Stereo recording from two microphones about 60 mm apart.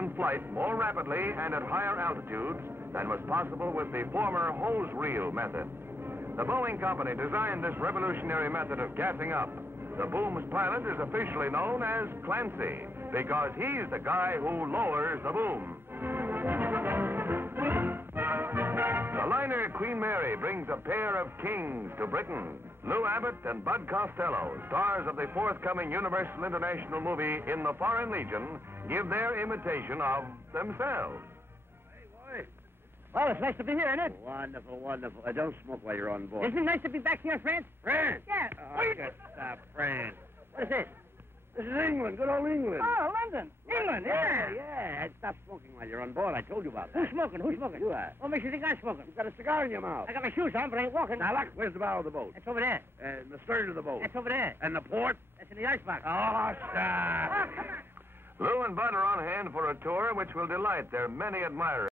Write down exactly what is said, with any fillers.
flight more rapidly and at higher altitudes than was possible with the former hose reel method. The Boeing company designed this revolutionary method of gassing up. The boom's pilot is officially known as Clancy because he's the guy who lowers the boom. The liner Queen Mary brings a pair of kings to Britain. Lou Abbott and Bud Costello, stars of the forthcoming Universal International movie In the Foreign Legion, give their imitation of themselves. Hey, boy. Well, it's nice to be here, isn't it? Wonderful, wonderful. Uh, don't smoke while you're on board. Isn't it nice to be back here in France? France? Yeah. Oh, just stop, France. What is this? This is England, good old England. Oh, London. England, yeah. Yeah, yeah. Stop smoking while you're on board. I told you about that. Who's smoking? Who's smoking? You are. What makes you think I'm smoking? You've got a cigar in your mouth. I got my shoes on, but I ain't walking. Now, look, where's the bow of the boat? It's over there. Uh, the stern of the boat. That's over there. And the port? That's in the icebox. Oh, stop. Oh, come on. Lou and Bud are on hand for a tour which will delight their many admirers.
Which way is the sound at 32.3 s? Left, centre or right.
Right.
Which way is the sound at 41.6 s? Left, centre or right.
Right.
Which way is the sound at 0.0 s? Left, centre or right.
Right.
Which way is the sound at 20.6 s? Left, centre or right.
Right.